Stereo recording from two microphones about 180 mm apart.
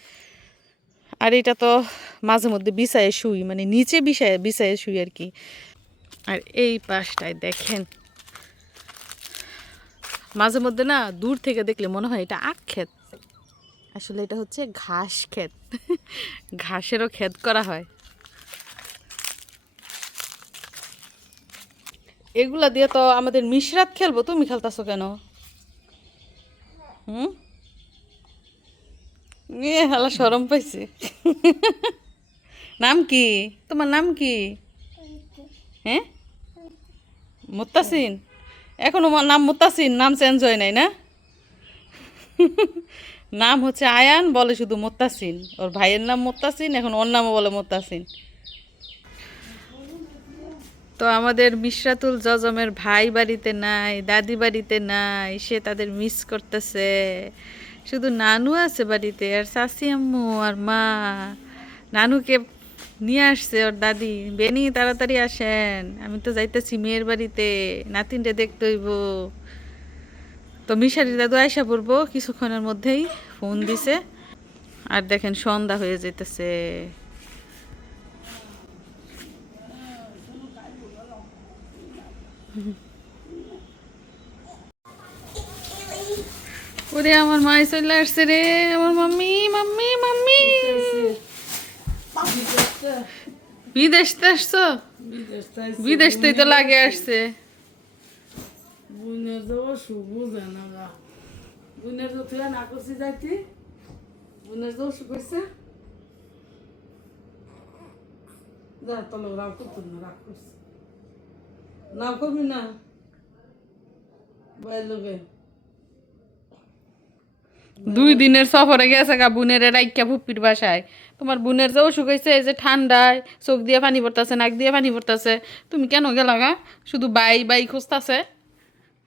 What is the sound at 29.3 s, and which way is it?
A woman's voice, centre (ahead or behind).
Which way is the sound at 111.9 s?
15° left (ahead or behind).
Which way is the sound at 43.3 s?
Centre (ahead or behind).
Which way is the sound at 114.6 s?
Centre (ahead or behind).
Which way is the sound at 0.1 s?
Centre (ahead or behind).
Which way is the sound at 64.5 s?
5° left (ahead or behind).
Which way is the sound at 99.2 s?
90° left.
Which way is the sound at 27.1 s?
Centre (ahead or behind).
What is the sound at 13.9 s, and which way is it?
Speech, 15° right (ahead or behind).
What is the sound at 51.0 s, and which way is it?
Speech, 5° left (ahead or behind).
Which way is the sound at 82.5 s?
10° left (ahead or behind).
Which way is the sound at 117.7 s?
5° left (ahead or behind).